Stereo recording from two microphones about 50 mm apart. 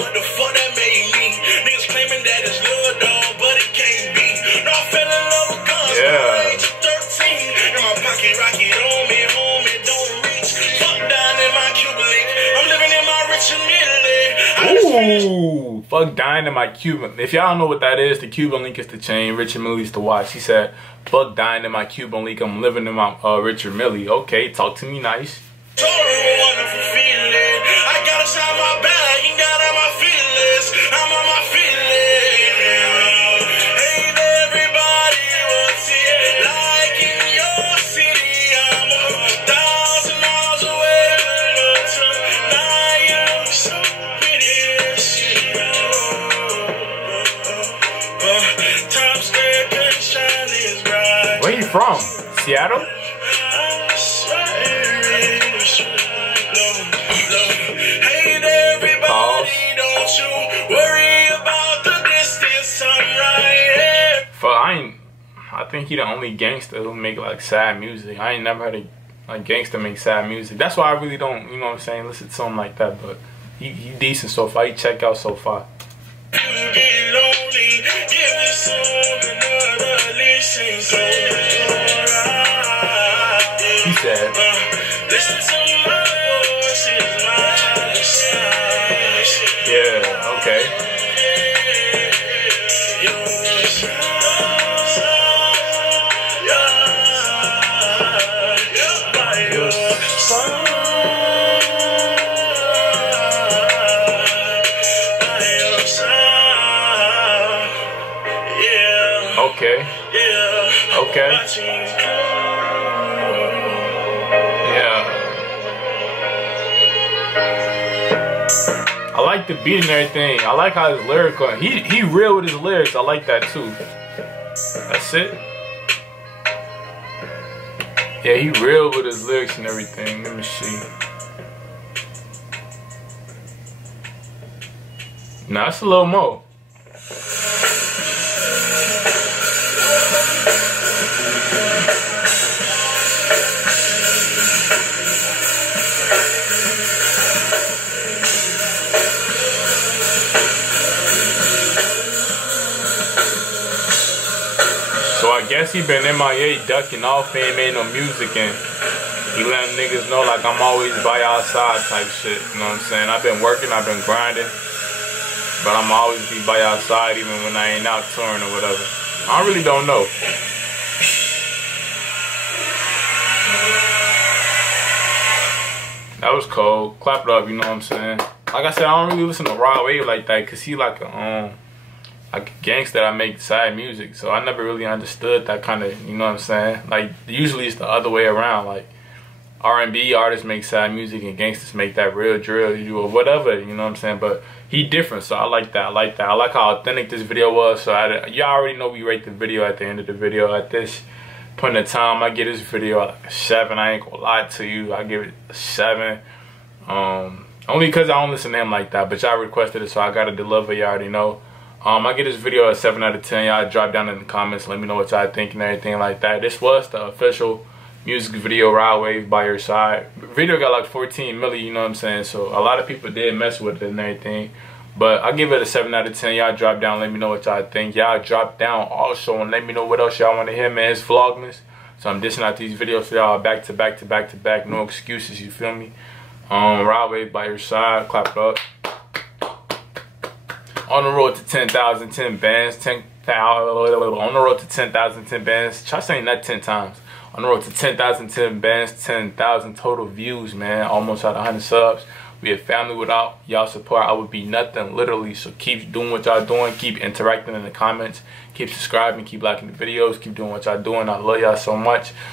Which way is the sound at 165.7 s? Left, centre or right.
Left.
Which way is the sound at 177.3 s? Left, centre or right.
Centre.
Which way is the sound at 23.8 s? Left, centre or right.
Centre.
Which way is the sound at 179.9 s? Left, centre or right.
Centre.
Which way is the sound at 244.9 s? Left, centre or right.
Centre.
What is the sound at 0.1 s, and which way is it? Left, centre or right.
Music, left.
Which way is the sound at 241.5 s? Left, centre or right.
Left.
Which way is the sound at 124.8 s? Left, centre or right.
Centre.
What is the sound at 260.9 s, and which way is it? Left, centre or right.
Speech, centre.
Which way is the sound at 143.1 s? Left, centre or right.
Left.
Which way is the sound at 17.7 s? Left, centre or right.
Centre.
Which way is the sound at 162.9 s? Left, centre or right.
Centre.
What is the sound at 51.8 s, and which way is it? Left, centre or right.
Speech, left.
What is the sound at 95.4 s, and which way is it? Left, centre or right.
Music, left.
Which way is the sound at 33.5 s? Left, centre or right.
Left.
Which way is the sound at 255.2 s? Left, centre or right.
Centre.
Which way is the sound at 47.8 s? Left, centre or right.
Left.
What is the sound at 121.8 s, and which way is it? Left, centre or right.
Speech, left.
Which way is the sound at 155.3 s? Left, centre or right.
Centre.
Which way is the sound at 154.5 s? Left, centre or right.
Left.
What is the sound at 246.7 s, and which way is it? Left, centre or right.
Speech, centre.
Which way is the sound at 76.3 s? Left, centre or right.
Left.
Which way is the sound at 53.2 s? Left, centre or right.
Left.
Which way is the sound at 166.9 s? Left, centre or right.
Left.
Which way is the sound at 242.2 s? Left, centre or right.
Centre.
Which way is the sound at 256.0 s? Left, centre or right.
Centre.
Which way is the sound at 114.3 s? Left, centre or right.
Left.